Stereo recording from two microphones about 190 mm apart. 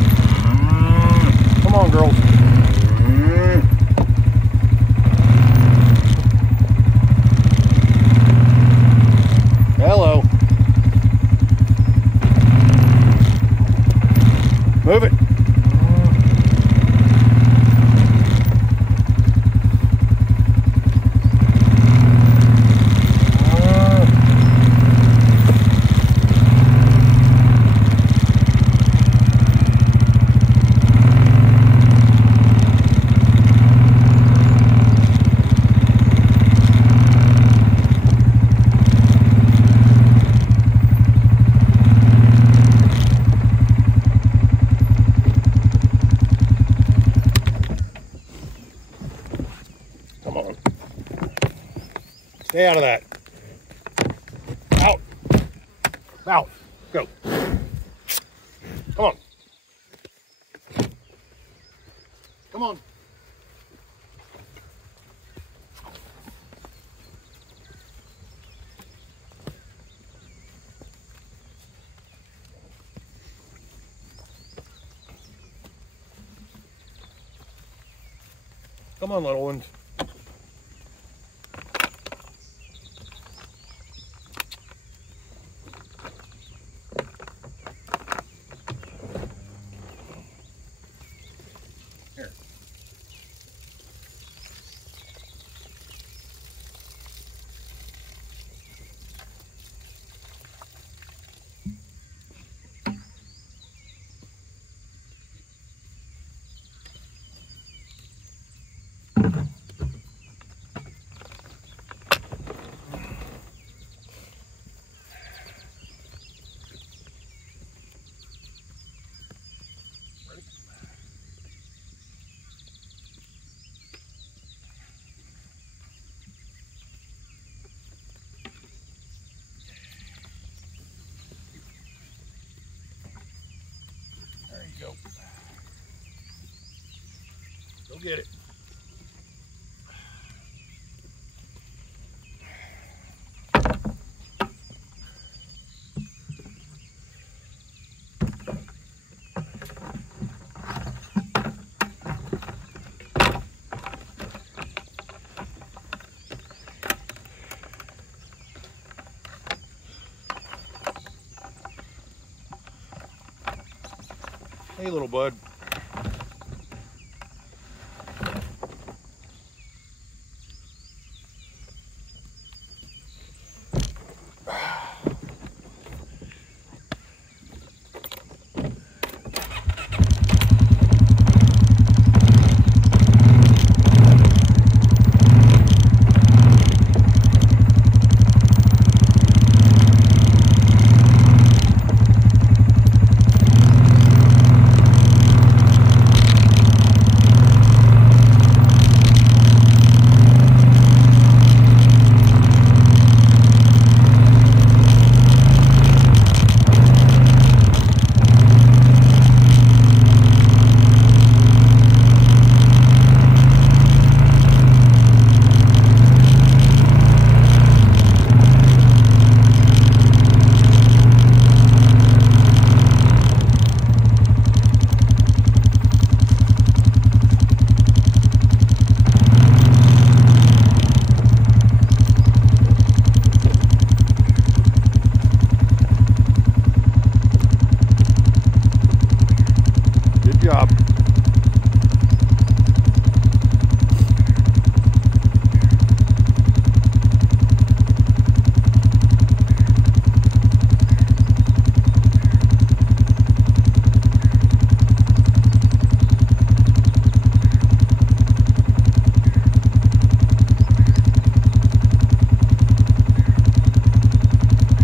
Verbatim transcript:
Come on, girls. Hello. Move it. Come on. Stay out of that. Out. Out. Go. Come on. Come on. Come on, little ones. Here. Go. Go get it. Hey, little bud.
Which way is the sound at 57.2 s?
20° left (ahead or behind).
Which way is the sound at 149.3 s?
15° right (ahead or behind).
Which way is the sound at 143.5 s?
Centre (ahead or behind).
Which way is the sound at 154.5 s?
Centre (ahead or behind).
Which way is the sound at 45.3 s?
20° left (ahead or behind).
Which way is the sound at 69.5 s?
10° right (ahead or behind).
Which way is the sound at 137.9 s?
25° left (ahead or behind).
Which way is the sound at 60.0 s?
65° right (ahead or behind).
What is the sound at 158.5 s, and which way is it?
Vehicle, 15° right (ahead or behind).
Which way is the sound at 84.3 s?
5° right (ahead or behind).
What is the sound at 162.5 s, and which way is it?
Insect, centre (ahead or behind).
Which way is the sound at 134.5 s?
15° left (ahead or behind).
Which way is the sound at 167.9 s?
Centre (ahead or behind).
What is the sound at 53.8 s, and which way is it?
Vehicle, 55° right (ahead or behind).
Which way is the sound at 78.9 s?
10° left (ahead or behind).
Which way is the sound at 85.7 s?
15° right (ahead or behind).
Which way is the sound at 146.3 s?
45° right (ahead or behind).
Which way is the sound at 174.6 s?
30° left (ahead or behind).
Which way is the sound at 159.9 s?
5° right (ahead or behind).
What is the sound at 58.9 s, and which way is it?
Speech, 30° right (ahead or behind).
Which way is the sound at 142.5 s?
60° left (ahead or behind).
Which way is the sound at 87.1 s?
15° right (ahead or behind).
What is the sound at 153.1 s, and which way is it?
Door, centre (ahead or behind).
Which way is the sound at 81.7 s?
10° left (ahead or behind).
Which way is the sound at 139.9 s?
30° left (ahead or behind).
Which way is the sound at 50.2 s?
50° right (ahead or behind).